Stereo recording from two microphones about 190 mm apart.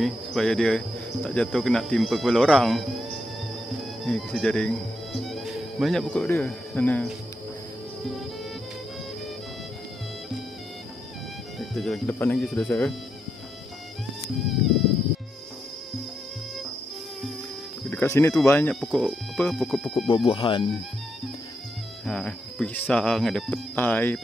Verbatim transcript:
supaya dia tak jatuh kena timpa kepala orang. Ni kasi jaring. Banyak pokok dia sana. Kita jalan ke depan lagi saudara-saudara. Dekat sini tu banyak pokok apa pokok-pokok buah-buahan. Ha, pisang, ada petai.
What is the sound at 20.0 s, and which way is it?
Speech, 30° left (ahead or behind).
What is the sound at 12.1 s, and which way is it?
Speech, 10° left (ahead or behind).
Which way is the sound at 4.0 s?
Centre (ahead or behind).